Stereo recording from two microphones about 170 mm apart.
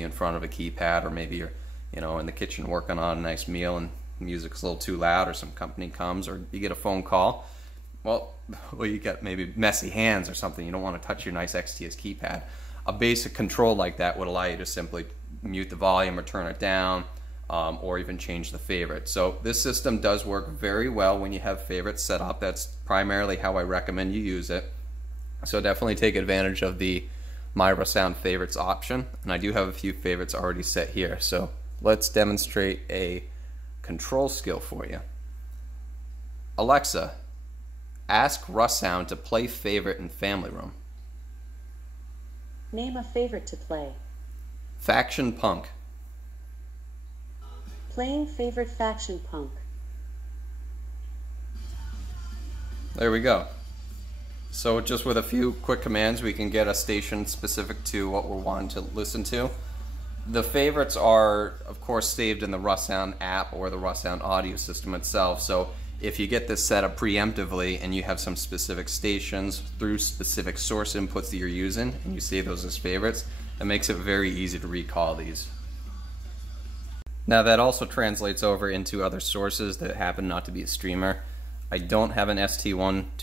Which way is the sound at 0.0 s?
5° right (ahead or behind).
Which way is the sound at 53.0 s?
Centre (ahead or behind).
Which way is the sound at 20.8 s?
10° right (ahead or behind).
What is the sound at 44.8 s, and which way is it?
Speech, centre (ahead or behind).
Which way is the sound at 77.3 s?
10° right (ahead or behind).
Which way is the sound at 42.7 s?
20° right (ahead or behind).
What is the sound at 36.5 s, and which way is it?
Speech, centre (ahead or behind).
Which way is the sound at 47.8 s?
20° right (ahead or behind).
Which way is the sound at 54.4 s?
5° left (ahead or behind).